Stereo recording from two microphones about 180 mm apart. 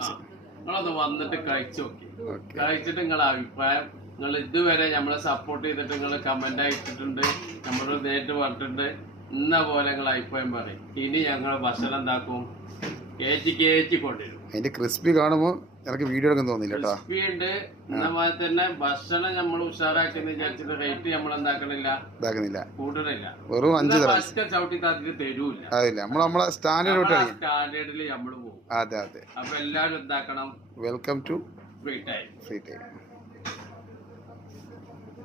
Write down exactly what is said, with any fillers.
നിങ്ങളത് വന്നിട്ട് കഴിച്ചു നോക്കി, കഴിച്ചിട്ട് നിങ്ങളുടെ അഭിപ്രായം, നിങ്ങൾ ഇതുവരെ നമ്മളെ സപ്പോർട്ട് ചെയ്തിട്ട് നിങ്ങൾ കമന്റ് ആയിട്ടിട്ടുണ്ട്, നമ്മളോട് നേരിട്ട് പറഞ്ഞിട്ടുണ്ട്, ഇന്ന പോലെ നിങ്ങളെ അഭിപ്രായം പറയും. ഇനി ഞങ്ങൾ ഭക്ഷണം എന്താക്കും, കേറ്റി കേറ്റി കൊണ്ടുവരും. അതിന്റെ ക്രിസ്പി കാണുമ്പോൾ എനിക്ക് വീഡിയോ എടുക്കാൻ തോന്നില്ല. ക്രിസ്പി ഉണ്ട്, എന്നമാതിരി തന്നെ ഭക്ഷണം നമ്മൾ ഉഷാറാക്കുന്ന വിചാരിച്ചിട്ട് റേറ്റ് നമ്മൾ എന്താക്കണില്ല, ഇതാക്കുന്നില്ല, കൂട്ടണില്ല. വെറും അഞ്ച് ചവിട്ടി താത്തിട്ട് തരൂല്ല. നമ്മളെ സ്റ്റാൻഡേർഡ് സ്റ്റാൻഡേർഡിൽ നമ്മൾ പോകും. അതെ അതെ. അപ്പൊ എല്ലാരും എന്താക്കണം, welcome to free time. Free time.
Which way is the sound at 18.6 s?
25° left (ahead or behind).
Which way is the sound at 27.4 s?
25° left (ahead or behind).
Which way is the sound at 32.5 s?
Centre (ahead or behind).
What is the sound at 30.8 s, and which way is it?
Speech, centre (ahead or behind).